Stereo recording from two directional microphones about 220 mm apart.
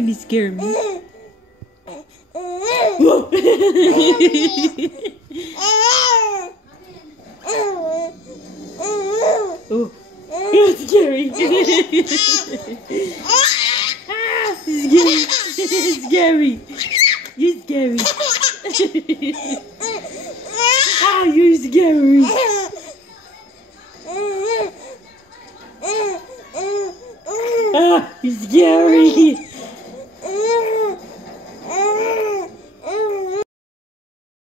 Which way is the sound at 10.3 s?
20° left (ahead or behind).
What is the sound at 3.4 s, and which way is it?
Giggle, 20° left (ahead or behind).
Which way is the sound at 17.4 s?
20° left (ahead or behind).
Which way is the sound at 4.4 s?
20° left (ahead or behind).